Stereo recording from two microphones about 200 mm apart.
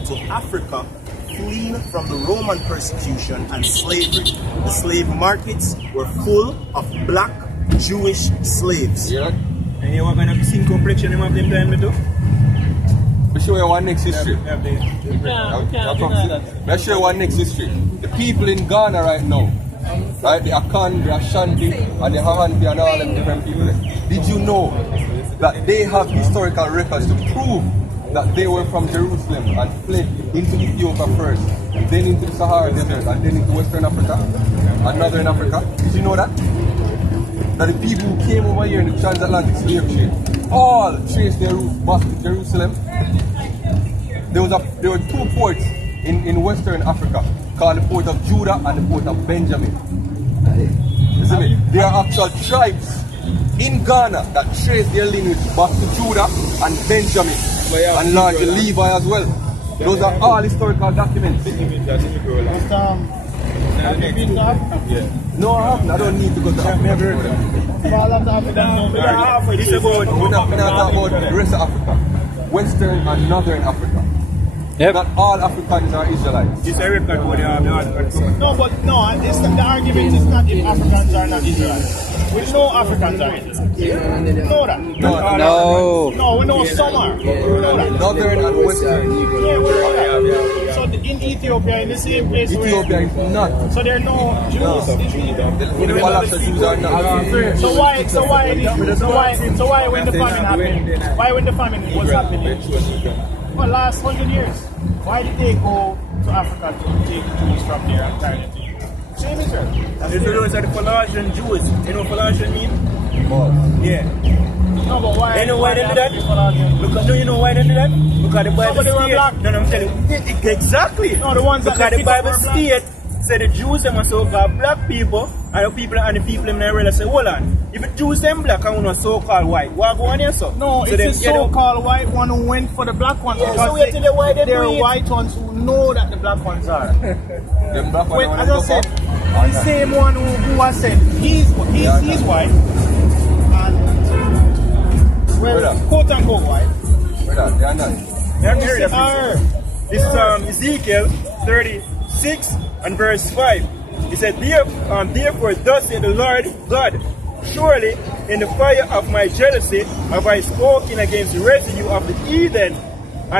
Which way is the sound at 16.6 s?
15° right (ahead or behind).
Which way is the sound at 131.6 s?
25° left (ahead or behind).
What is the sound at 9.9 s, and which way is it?
Speech, centre (ahead or behind).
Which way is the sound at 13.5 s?
25° right (ahead or behind).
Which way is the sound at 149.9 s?
5° left (ahead or behind).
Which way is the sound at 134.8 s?
25° left (ahead or behind).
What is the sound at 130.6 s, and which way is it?
Speech, 25° left (ahead or behind).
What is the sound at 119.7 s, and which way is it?
Speech, 5° left (ahead or behind).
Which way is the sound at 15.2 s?
30° left (ahead or behind).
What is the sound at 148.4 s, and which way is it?
Speech, 10° left (ahead or behind).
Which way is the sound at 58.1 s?
20° right (ahead or behind).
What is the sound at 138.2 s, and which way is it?
Speech, 20° left (ahead or behind).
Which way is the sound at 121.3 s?
25° left (ahead or behind).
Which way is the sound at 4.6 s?
15° left (ahead or behind).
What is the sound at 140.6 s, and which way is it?
Speech, 15° left (ahead or behind).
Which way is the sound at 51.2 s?
15° right (ahead or behind).